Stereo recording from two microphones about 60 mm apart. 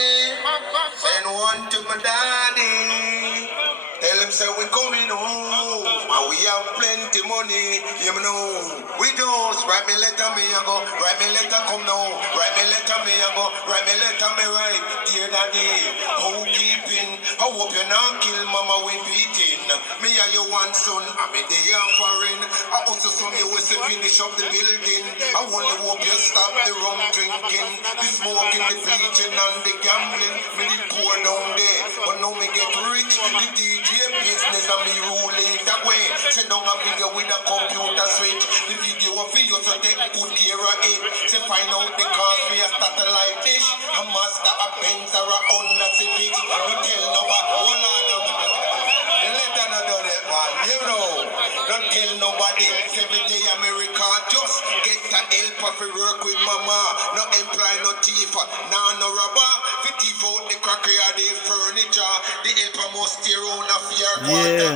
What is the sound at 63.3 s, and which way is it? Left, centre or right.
Speech, centre.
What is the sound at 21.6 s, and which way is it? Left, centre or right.
Music, left.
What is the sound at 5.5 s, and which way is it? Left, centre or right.
A man's voice, left.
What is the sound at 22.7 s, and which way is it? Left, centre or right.
Speech, left.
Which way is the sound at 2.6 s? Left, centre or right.
Left.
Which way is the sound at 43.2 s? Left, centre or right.
Left.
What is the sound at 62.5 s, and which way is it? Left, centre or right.
Music, centre.